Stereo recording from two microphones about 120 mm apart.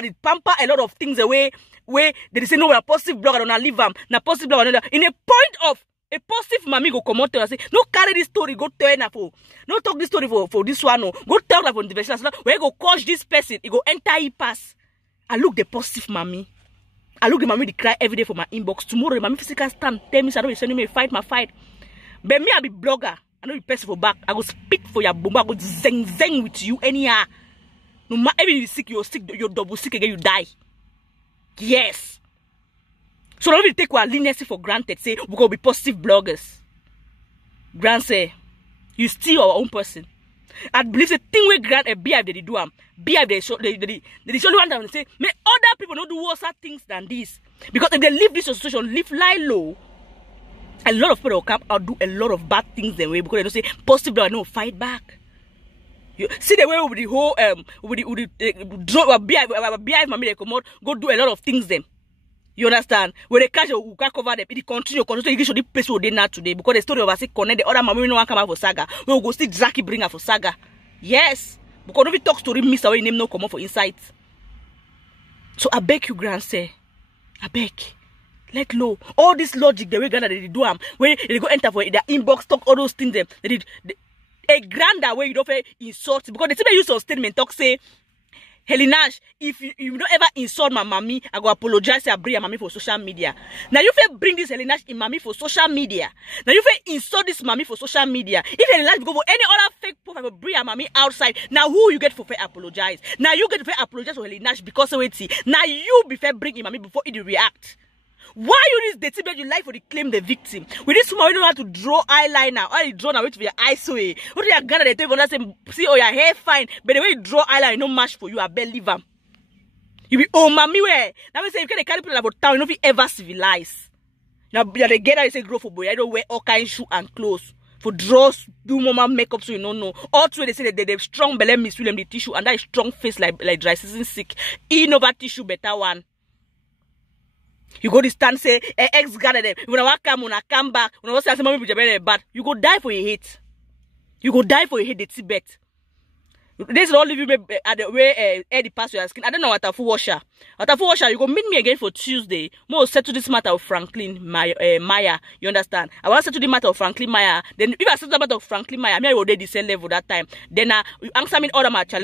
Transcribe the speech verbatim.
they pamper a lot of things away where they say no, we are positive blogger, don't leave them. Na positive blogger, in a point of a positive mommy go come out and say, no carry this story, go tell her for. No talk this story for, for this one, no. Go tell her for the version. Where go coach this person, it go enter he pass. I look the positive mommy. I look the mommy they cry every day for my inbox. Tomorrow the mommy physical stand, tell me, I don't send me fight my fight. But me I be blogger. I know you person for back. I go speak for your bomb. I go zeng zeng with you anyhow. No matter if you sick, you're sick, you're double sick again, you die. Yes. So don't really take our leniency for granted. Say we're gonna be positive bloggers. Grant say you still our own person. I believe the thing we grant a B I they do am. B I they show they they they show one time say may other people not do worse things than this. Because if they leave this situation, live lie low, a lot of people will come out do a lot of bad things the way because they don't say positive blogger no fight back. You see the way with the whole um with the with the uh, draw B I B I mommy they come out go do a lot of things them. You understand? When they catch you can cover them, it continue continue to show the place where they not today because the story of us connect the other mommy no one come out for saga. We will go see Jackie bring her for saga. Yes, because if we talk story miss away name no come out for insight. So I beg you, grand say, I beg. Let low all this logic the way grand they do them when they go enter for their inbox talk all those things them they did. They, a grander way you don't insult because the people use your statement talk say Helinash, if you, you don't ever insult my mommy, I go apologize and bring your mommy for social media. Now you feel bring this Helinash in mommy for social media. Now you feel insult this mommy for social media. If Helinash go for any other fake profile for bring your mommy outside, now who you get for fair apologize? Now you get to fair apologize for Helinash because of it. Now you be fair bring your mommy before it react. Why you this the you like for the claim the victim? With this woman, you don't know how to draw eyeliner. Or you draw now with your eyes so eh. What you are gonna they tell you say see oh your hair fine, but the way you draw eyeliner no match for you, I believe them. You be oh mommy where? Now we say if you can carry people about town, you don't ever civilize. Now they get that you say grow for boy, I don't wear all kind of shoe and clothes. For draws, do mama makeup so you don't know. All through they say that they, they have strong belly miss with them the tissue and that is strong face like like dry season sick. Innova tissue better one. You go to stand say eh, ex gather them. When I come, when I come back, when I say mommy be very bad, you go die for your hate. You go die for your hate the Tibet. This all leave you at the way uh, Eddie pass your skin. I don't know what a full washer. What a full washer, you go meet me again for Tuesday. More settle this matter of Franklin Maya. Uh, Maya you understand? I want to settle the matter of Franklin Maya. Then if I settle the matter of Franklin Maya, I may already the same level that time. Then uh, you answer me all of my challenge.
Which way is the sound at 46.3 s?
10° left (ahead or behind).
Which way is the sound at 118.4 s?
15° left (ahead or behind).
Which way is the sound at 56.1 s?
10° left (ahead or behind).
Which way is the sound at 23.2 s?
10° left (ahead or behind).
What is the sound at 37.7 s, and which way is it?
Speech, 10° left (ahead or behind).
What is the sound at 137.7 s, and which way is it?
Speech, 10° left (ahead or behind).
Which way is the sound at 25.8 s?
10° left (ahead or behind).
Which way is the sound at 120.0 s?
10° left (ahead or behind).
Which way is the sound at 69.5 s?
10° left (ahead or behind).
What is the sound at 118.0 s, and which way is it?
Speech, 5° left (ahead or behind).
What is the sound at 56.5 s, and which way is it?
Speech, 25° left (ahead or behind).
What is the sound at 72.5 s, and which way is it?
Speech, 5° left (ahead or behind).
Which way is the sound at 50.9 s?
10° left (ahead or behind).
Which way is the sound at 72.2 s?
30° left (ahead or behind).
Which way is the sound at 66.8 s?
20° left (ahead or behind).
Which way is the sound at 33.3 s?
15° left (ahead or behind).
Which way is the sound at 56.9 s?
10° left (ahead or behind).